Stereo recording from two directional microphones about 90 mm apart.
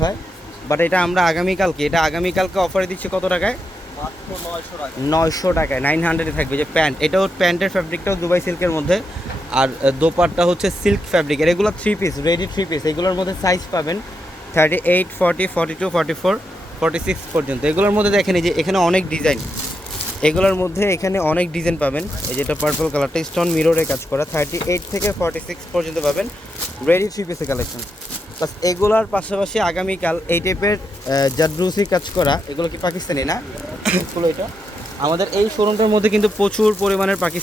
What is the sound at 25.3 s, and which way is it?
Speech, 5° left (ahead or behind).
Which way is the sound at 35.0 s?
45° right (ahead or behind).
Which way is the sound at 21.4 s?
15° left (ahead or behind).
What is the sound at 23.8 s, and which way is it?
Speech, 25° left (ahead or behind).